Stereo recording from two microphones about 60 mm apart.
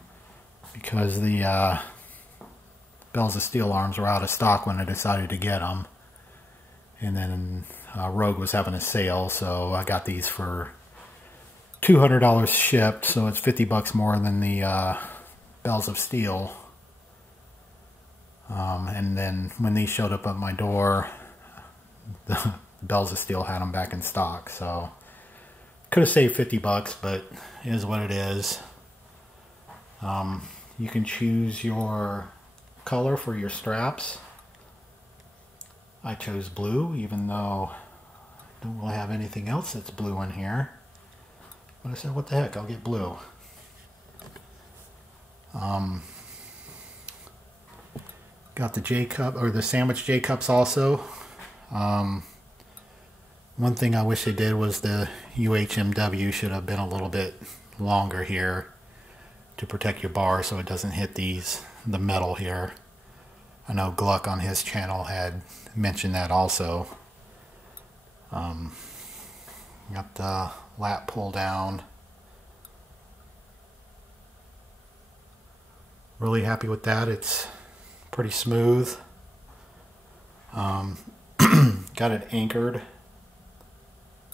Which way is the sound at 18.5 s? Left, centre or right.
Left.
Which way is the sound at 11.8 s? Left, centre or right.
Left.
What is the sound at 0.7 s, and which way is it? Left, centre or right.
Speech, left.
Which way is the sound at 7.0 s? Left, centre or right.
Left.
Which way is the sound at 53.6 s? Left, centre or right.
Centre.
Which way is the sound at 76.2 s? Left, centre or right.
Centre.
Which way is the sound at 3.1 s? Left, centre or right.
Left.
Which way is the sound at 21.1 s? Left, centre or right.
Left.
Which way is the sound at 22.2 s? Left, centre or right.
Left.